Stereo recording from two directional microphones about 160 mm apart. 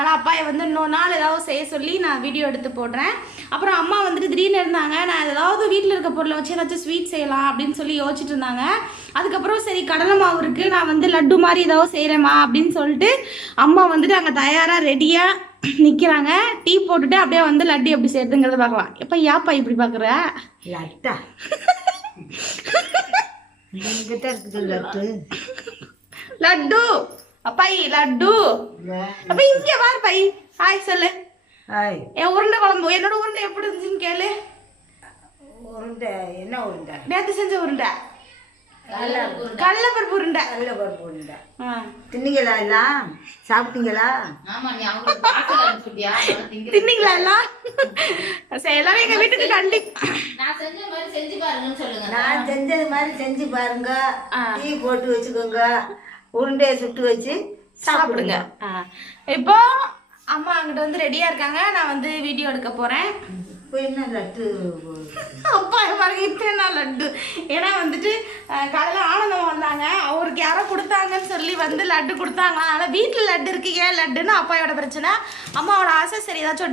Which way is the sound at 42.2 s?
20° left (ahead or behind).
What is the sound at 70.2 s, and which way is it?
A woman's voice, 15° right (ahead or behind).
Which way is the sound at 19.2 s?
5° right (ahead or behind).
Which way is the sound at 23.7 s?
10° right (ahead or behind).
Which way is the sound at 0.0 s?
5° right (ahead or behind).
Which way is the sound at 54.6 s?
10° left (ahead or behind).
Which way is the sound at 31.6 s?
10° left (ahead or behind).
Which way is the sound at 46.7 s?
10° right (ahead or behind).